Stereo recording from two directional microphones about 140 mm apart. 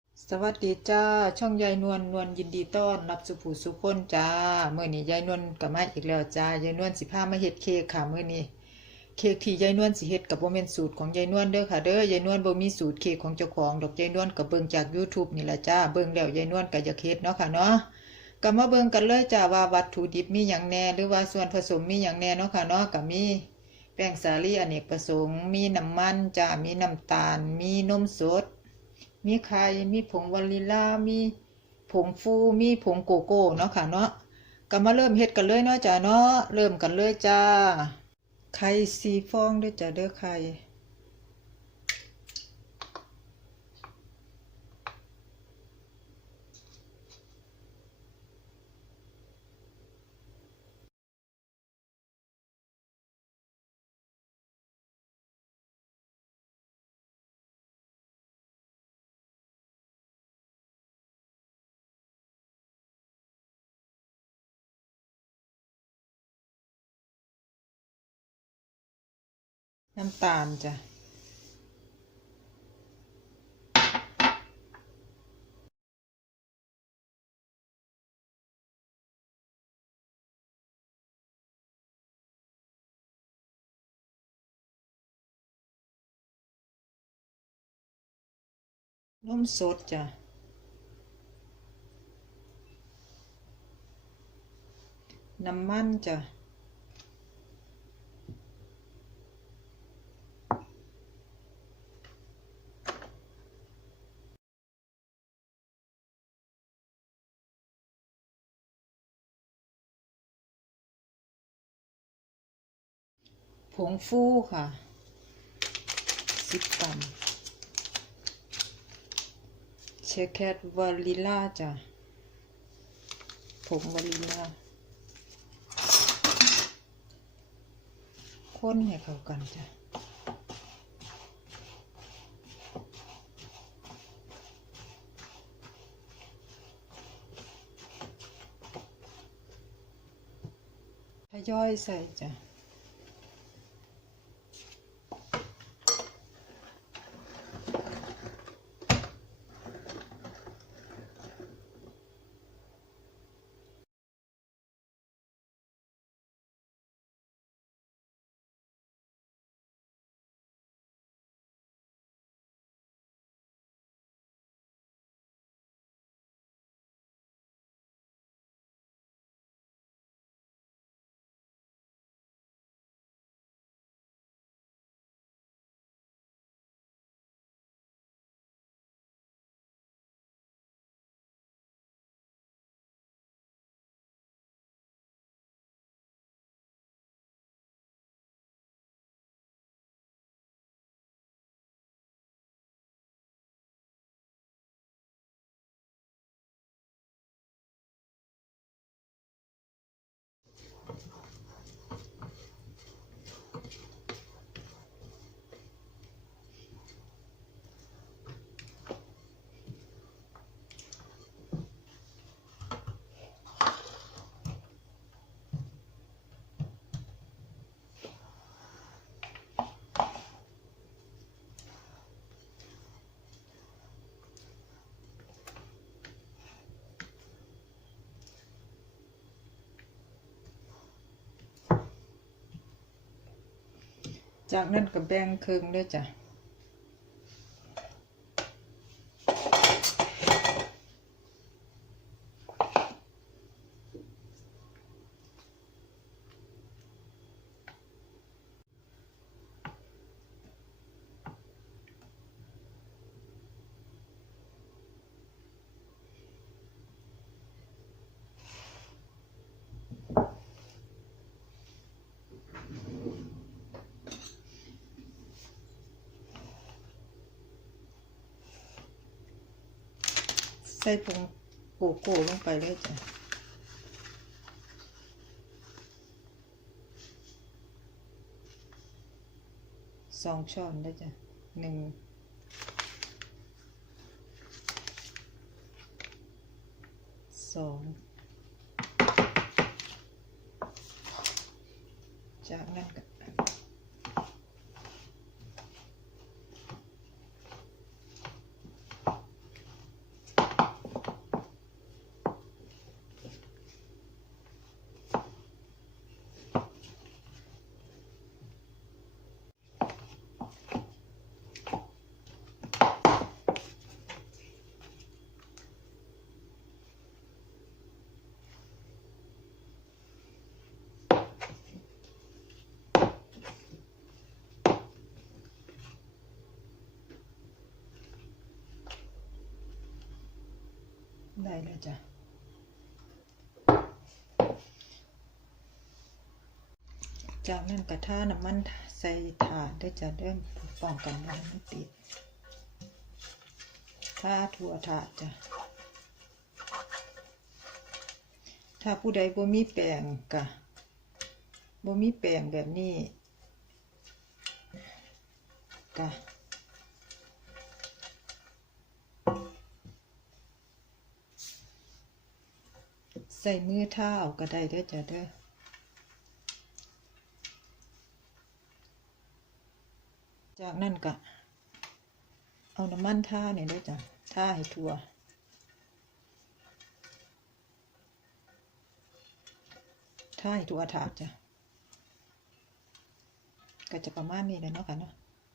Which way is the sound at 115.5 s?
Centre (ahead or behind).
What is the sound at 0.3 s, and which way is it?
Speech, 25° right (ahead or behind).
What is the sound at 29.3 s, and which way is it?
Speech, 75° right (ahead or behind).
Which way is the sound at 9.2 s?
55° right (ahead or behind).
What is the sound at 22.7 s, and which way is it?
A woman's voice, 65° right (ahead or behind).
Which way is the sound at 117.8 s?
10° right (ahead or behind).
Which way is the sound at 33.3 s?
50° right (ahead or behind).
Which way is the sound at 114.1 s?
50° right (ahead or behind).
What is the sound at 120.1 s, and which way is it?
Speech, 50° right (ahead or behind).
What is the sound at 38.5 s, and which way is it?
A woman's voice, 60° right (ahead or behind).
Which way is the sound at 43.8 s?
5° right (ahead or behind).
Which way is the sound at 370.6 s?
45° right (ahead or behind).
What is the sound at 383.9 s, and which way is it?
Speech, 65° right (ahead or behind).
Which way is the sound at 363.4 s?
70° right (ahead or behind).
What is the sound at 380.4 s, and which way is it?
A woman's voice, 70° right (ahead or behind).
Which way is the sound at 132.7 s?
30° left (ahead or behind).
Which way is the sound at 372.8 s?
65° right (ahead or behind).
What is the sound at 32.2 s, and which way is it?
A woman's voice, 60° right (ahead or behind).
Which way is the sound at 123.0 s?
Centre (ahead or behind).